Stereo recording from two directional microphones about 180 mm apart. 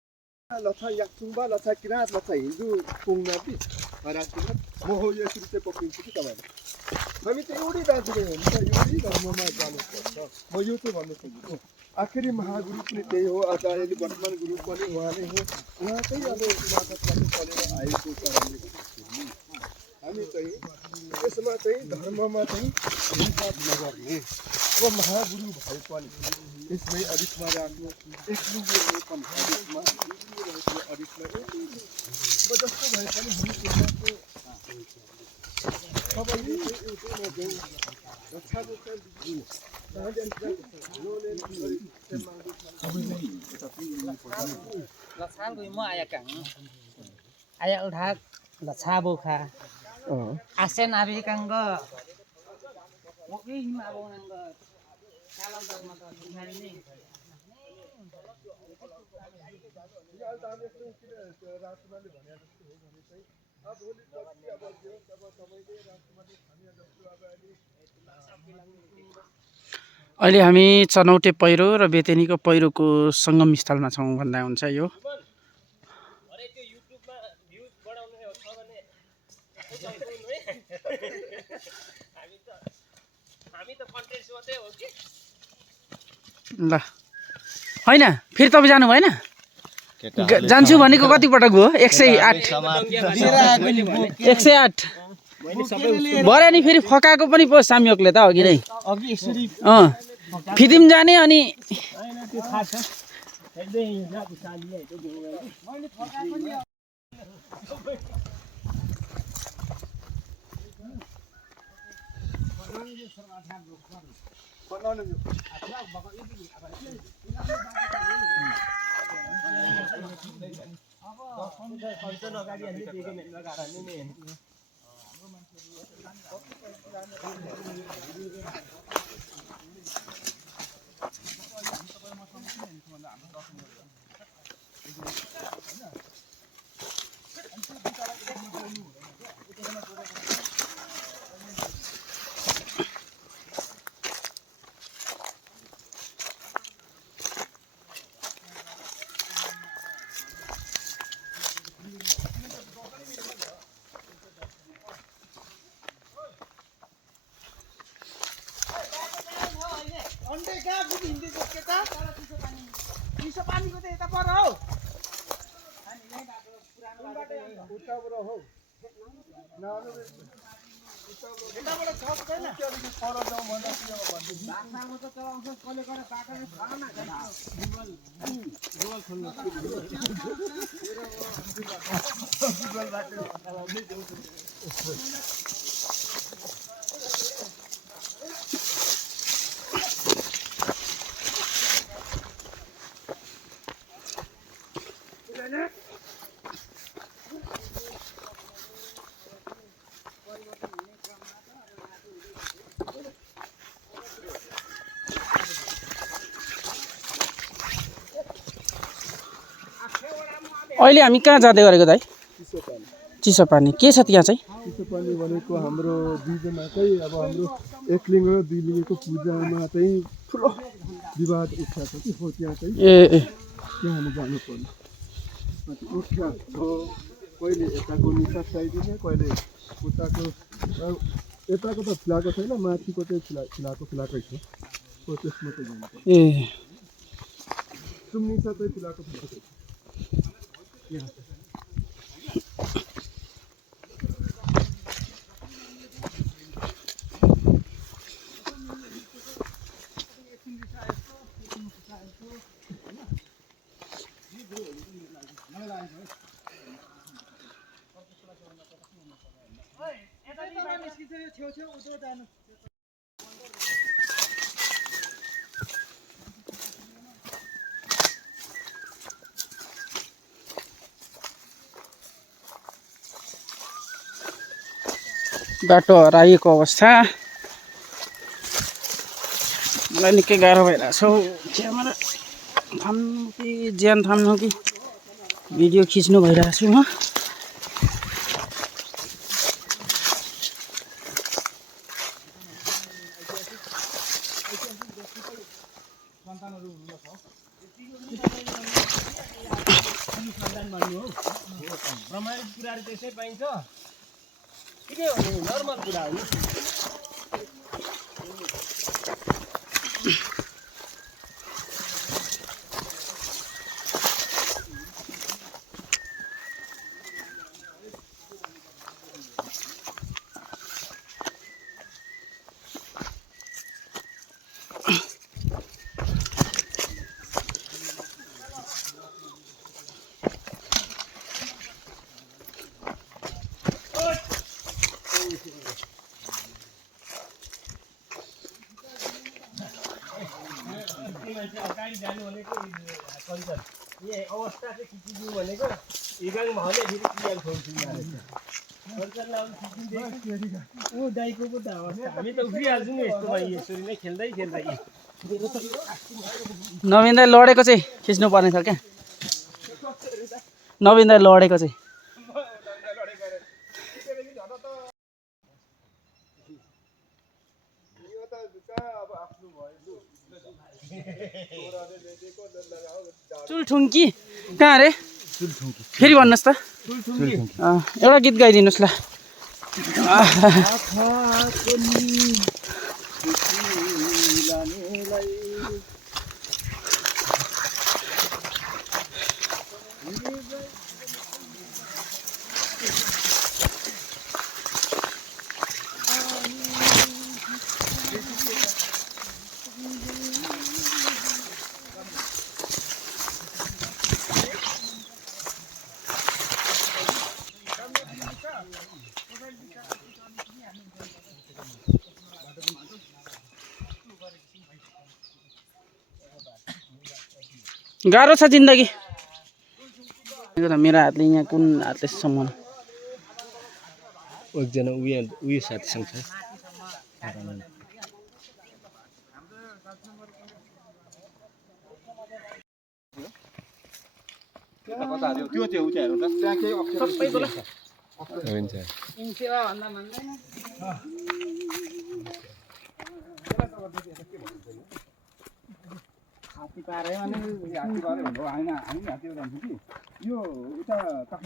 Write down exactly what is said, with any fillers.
Lata yaktumba, lata kinat, lata hindu pungnati. Marathi mohoye sirte popinti kamar. हामी त एउटै दाजुभाइ हो नि त एउटै धर्ममा जानुपर्छ म यो चाहिँ भन्न खोजेको आखिरी महागुरु पनि त्यही हो आचार्यले वर्तमान गुरु पनि उहाँले हो उहाँकै अब मार्फतबाट चलेर आएको कारणले गर्दाखेरि हामी चाहिँ यसमा चाहिँ धर्ममा चाहिँ भेदभाव नगर्ने अब महागुरु भए पनि यसमै अडिटमा राख्नु एक्लुगेले पनि अडिटमा अडिटमा अब जस्तो भए पनि हामी त्यसको सबैले एउटै नजाउँ रक्षाको चाहिँ लछा गई म आया कहाँ आया उठा लछा बोखा आसे नाभी कंग वो भी हिमा Bong kalau dah makan hari ni अब होली पछि अब जो अब सबैले राष्ट्रमाले खानिया जस्तो अब अहिले हामी चनौटे पहिरो र बेतेनीको पहिरोको संगम स्थलमा छौं भन्दा हुन्छ यो अरे त्यो युट्युबमा भ्युज बढाउनु छ भने हामी त हामी त कन्टेन्ट मात्रै हो कि ल हैन फेरि तपाई जानु भएन जान्छु भनेको कति पटक हो एक सय आठ एक सय आठ भरे नि फेरि फकाको पनि पो साम्योकले त अघि नै अघि यसरी अ फिदिम जाने अनि हैन त्यो थाहा छ हेर्दै हिँड्दा साली आइतो मैले फकाको नि फकाले सरमाथा बोक्छ फकाले आफला बगा यति अब सन्जय खर्च नगाडी अनि दिएको मेन लगाएर नि नि हाम्रो अहिले हामी कहाँ जाँदै गरेको दाइ चिसो पानी के छ त्यहाँ चाहिँ चिसो पानी भनेको हाम्रो दुईजना चाहिँ अब हाम्रो एक लिङ्ग र दुई लिङ्गको पूजामा चाहिँ ठुलो विवाद उठ्या छ कि हो त्यहाँ चाहिँ ए ए त्यहाँ हामी जानु पर्छ उठ्या छ कहिले यताको निसा चाहिदिने कहिले उताको यताको त फिलाको छैन माथिको चाहिँ फिला फिलाको फिलाकै छ हो त्यसमा चाहिँ जानु पर्छ ए सुम्निसा चाहिँ फिलाको फिलाकै छ बाटो हराइएको अवस्था मलाई निकै गाह्रो भइरहेछ हौ क्यामेरा थाम्नु कि ज्यान थाम्नु कि भिडियो खिच्नु भइरहेछु म प्रमाणित कुराहरु त्यसै पाइन्छ के हो नि नर्मल कुरा हो जानु भनेको कल्चर यो अवस्था चाहिँ खिचिदिउँ भनेको इगाङ भले फेरि क्लियर खोल्छु कल्चरलाई अब खिचिदिँदै ऊ दाइको पो त अवस्था हामी त उफ्रिहाल्छौँ नि यस्तोमा यसरी नै खेल्दै खेल्दै नवीन दाइ लडेको चाहिँ खिच्नु पर्ने छ क्या नवीन दाइ लडेको चाहिँ चुलठुङ्की कहाँ रे चुलठुङ्की फेरि भन्नुहोस् त चुलठुङ्की एउटा गीत गाइदिनुहोस् ल गाह्रो छ जिन्दगी मेरो हातले यहाँ कुन हातले सम्म एकजना उयो उयो साथीसँग छ त्यो त्यो उचाइ हेर्नु त त्यहाँ केही अक्षर सबैको हुन्छ इन्सेवा भन्दा भन्दैन हात्ती पारे भने हात्ती पारे भन्नु हैन हामी हात्ती जान्छौँ कि यो उता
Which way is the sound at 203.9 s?
5° left (ahead or behind).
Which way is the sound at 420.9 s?
20° left (ahead or behind).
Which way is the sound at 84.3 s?
10° left (ahead or behind).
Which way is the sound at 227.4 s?
35° left (ahead or behind).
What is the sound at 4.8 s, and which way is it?
Speech, 20° left (ahead or behind).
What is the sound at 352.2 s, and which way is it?
Speech, 65° left (ahead or behind).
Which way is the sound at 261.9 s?
50° left (ahead or behind).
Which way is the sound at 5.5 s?
30° right (ahead or behind).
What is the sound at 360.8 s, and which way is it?
A man's voice, 30° left (ahead or behind).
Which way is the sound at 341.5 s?
5° left (ahead or behind).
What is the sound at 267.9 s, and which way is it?
Bird flight, 5° left (ahead or behind).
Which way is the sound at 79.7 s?
10° left (ahead or behind).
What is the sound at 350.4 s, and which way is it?
Speech, 15° left (ahead or behind).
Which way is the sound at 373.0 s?
30° left (ahead or behind).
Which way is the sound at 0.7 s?
30° right (ahead or behind).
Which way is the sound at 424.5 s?
40° left (ahead or behind).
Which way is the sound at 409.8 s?
5° left (ahead or behind).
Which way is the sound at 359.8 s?
50° left (ahead or behind).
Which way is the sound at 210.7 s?
15° left (ahead or behind).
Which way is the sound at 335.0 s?
15° left (ahead or behind).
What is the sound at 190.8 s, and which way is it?
Splash, 25° left (ahead or behind).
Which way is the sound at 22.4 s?
5° left (ahead or behind).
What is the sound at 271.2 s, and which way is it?
Patter, 15° left (ahead or behind).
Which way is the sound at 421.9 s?
25° left (ahead or behind).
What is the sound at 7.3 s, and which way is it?
Speech, 40° right (ahead or behind).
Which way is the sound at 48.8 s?
30° right (ahead or behind).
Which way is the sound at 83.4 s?
10° left (ahead or behind).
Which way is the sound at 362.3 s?
25° left (ahead or behind).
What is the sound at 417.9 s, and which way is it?
Speech, 10° left (ahead or behind).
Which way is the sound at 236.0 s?
35° left (ahead or behind).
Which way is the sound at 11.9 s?
35° left (ahead or behind).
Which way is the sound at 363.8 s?
15° left (ahead or behind).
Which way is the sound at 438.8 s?
10° left (ahead or behind).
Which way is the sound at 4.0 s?
35° right (ahead or behind).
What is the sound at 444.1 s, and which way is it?
Speech, 20° left (ahead or behind).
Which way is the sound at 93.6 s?
65° left (ahead or behind).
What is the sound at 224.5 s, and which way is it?
Speech, 35° left (ahead or behind).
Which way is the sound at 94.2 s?
30° left (ahead or behind).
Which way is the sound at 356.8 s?
15° left (ahead or behind).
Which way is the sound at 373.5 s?
10° left (ahead or behind).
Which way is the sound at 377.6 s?
15° left (ahead or behind).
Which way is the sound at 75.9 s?
5° left (ahead or behind).